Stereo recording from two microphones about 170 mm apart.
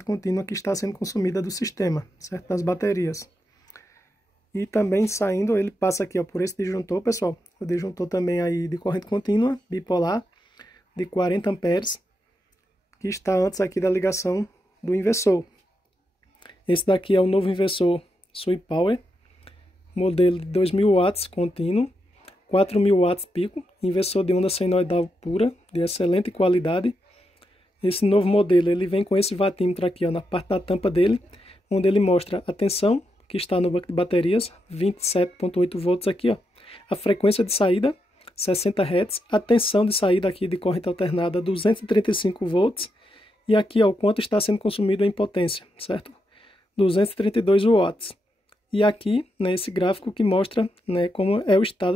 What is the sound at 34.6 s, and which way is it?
Speech, 35° left (ahead or behind).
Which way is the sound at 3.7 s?
15° left (ahead or behind).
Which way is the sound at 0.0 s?
20° left (ahead or behind).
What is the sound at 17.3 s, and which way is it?
Speech, 30° left (ahead or behind).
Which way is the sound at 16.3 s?
30° left (ahead or behind).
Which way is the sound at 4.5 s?
15° left (ahead or behind).